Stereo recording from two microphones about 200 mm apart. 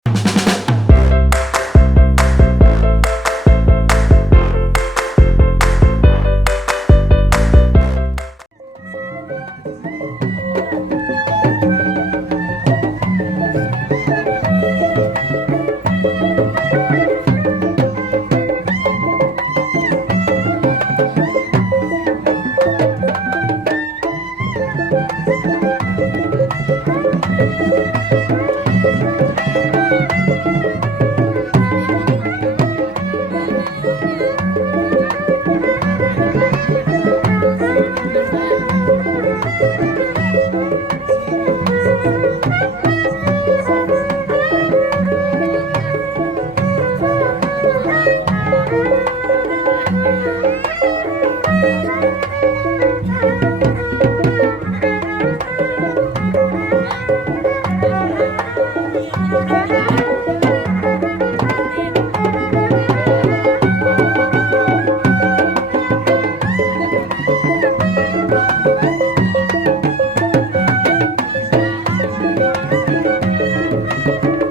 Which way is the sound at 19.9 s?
50° right (ahead or behind).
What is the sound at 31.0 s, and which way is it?
Music, 45° right (ahead or behind).